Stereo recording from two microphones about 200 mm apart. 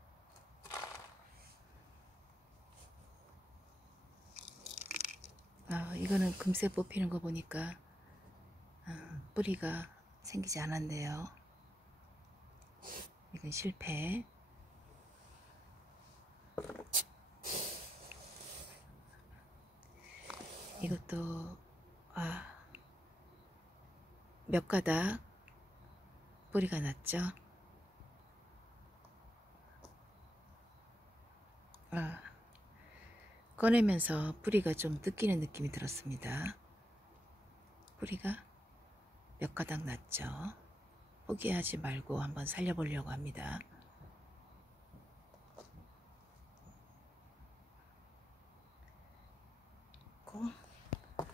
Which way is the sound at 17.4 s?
40° right (ahead or behind).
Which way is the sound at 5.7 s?
10° right (ahead or behind).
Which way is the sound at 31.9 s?
10° right (ahead or behind).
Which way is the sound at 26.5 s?
10° right (ahead or behind).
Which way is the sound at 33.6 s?
5° right (ahead or behind).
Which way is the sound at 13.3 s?
15° right (ahead or behind).